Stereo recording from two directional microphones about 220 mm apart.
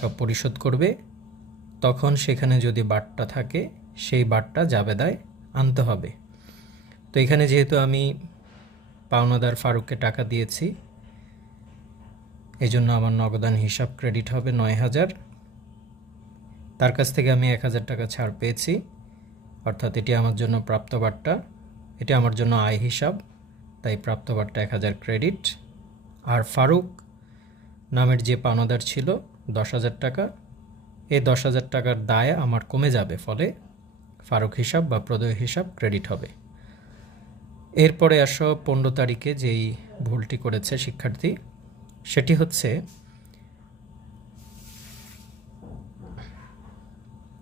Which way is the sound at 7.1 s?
50° right (ahead or behind).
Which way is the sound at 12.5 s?
50° right (ahead or behind).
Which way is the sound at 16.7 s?
50° right (ahead or behind).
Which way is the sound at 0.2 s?
50° right (ahead or behind).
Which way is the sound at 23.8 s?
50° right (ahead or behind).